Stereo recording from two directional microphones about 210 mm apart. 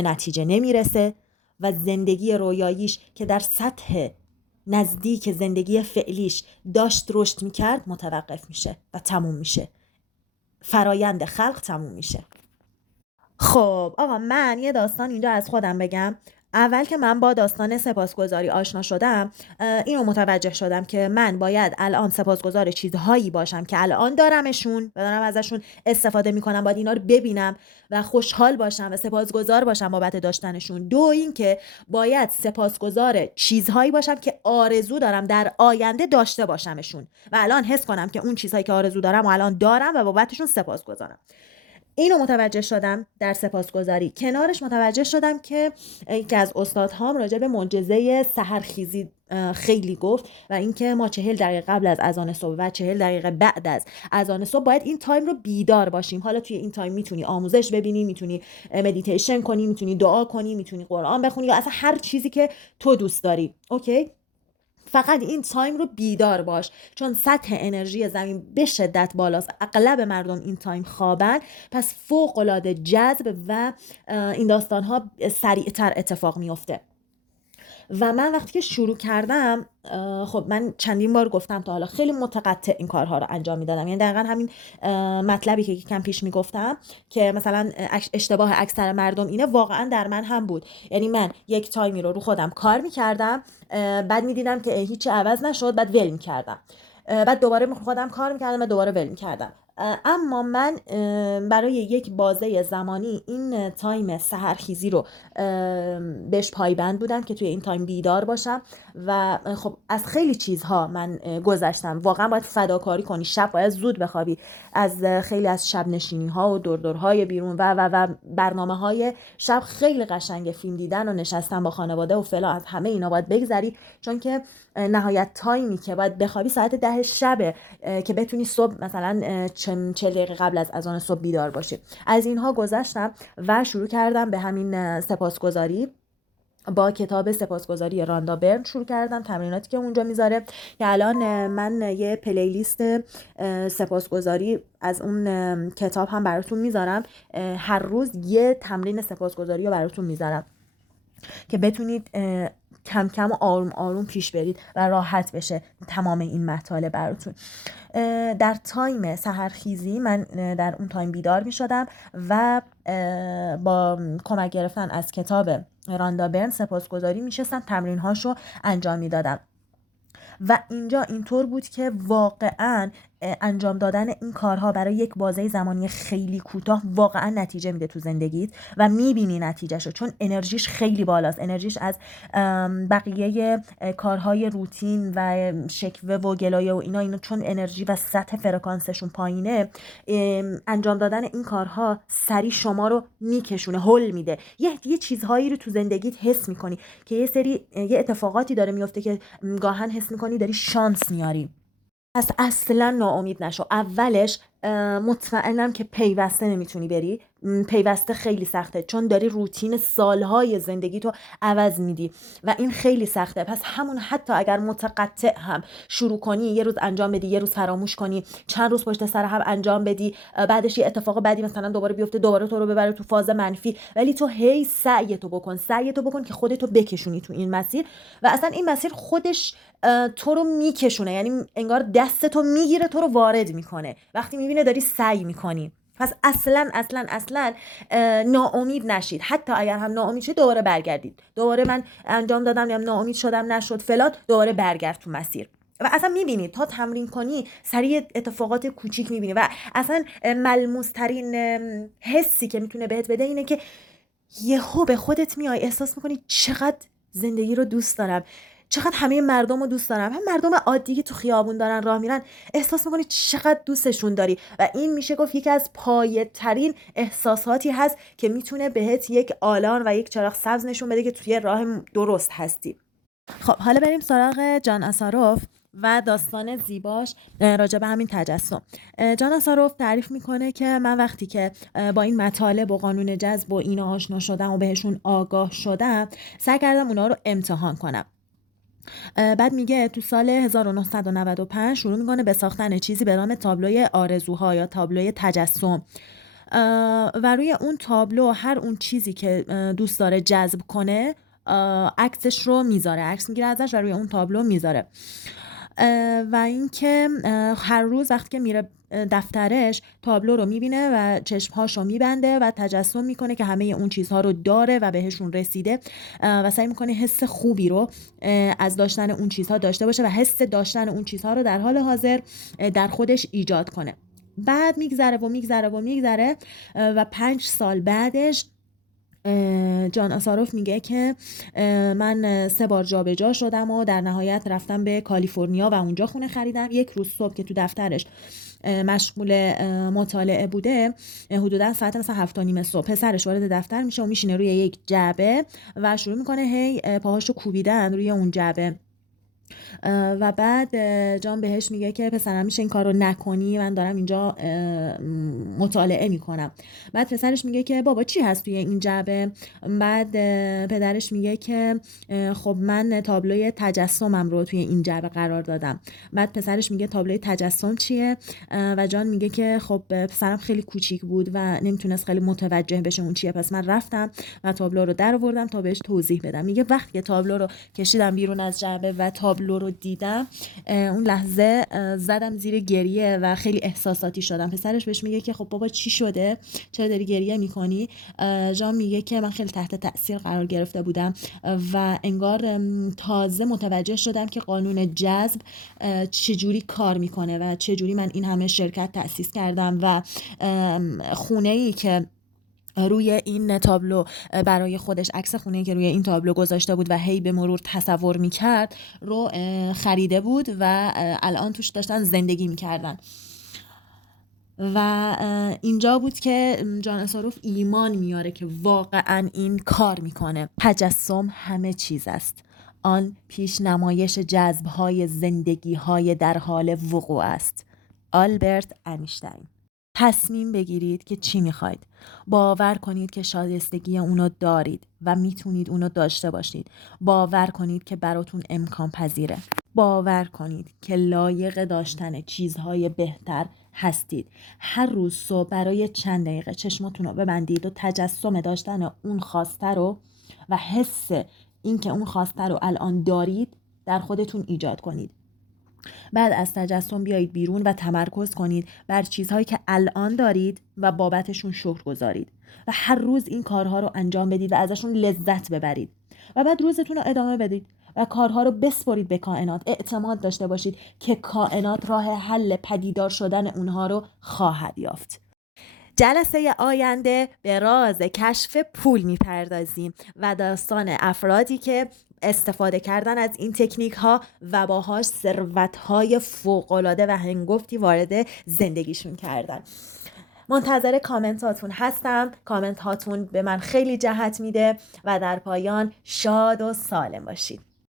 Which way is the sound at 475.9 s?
55° left (ahead or behind).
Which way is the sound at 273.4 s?
60° left (ahead or behind).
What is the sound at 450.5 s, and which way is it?
A woman's voice, 30° left (ahead or behind).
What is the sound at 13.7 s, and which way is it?
A woman's voice, 40° left (ahead or behind).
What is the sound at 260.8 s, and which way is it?
Speech, 25° right (ahead or behind).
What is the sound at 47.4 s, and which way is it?
Speech, 30° left (ahead or behind).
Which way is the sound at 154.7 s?
15° left (ahead or behind).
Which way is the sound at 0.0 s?
35° left (ahead or behind).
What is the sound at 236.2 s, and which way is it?
A woman's voice, 15° left (ahead or behind).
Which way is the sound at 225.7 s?
10° left (ahead or behind).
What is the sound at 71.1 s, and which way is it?
A woman's voice, 45° left (ahead or behind).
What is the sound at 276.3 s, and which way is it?
Speech, 30° left (ahead or behind).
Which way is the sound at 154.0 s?
35° left (ahead or behind).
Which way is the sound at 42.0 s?
40° left (ahead or behind).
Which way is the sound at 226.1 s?
5° right (ahead or behind).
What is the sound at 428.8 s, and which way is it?
Speech, 30° left (ahead or behind).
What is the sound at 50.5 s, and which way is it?
Speech, 40° left (ahead or behind).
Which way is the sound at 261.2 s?
10° right (ahead or behind).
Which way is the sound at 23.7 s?
45° left (ahead or behind).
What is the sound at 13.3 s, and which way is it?
Speech, 55° left (ahead or behind).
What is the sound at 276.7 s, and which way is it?
Speech, 40° left (ahead or behind).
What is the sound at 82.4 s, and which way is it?
A woman's voice, 35° left (ahead or behind).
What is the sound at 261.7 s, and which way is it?
Speech, 5° right (ahead or behind).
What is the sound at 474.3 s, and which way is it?
Speech, 25° left (ahead or behind).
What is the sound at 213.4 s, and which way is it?
A woman's voice, 5° right (ahead or behind).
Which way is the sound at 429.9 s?
50° left (ahead or behind).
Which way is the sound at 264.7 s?
15° right (ahead or behind).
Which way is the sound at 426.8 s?
35° left (ahead or behind).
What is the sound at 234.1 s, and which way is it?
A woman's voice, 10° right (ahead or behind).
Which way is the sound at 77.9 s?
35° left (ahead or behind).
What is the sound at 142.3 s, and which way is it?
A woman's voice, 10° left (ahead or behind).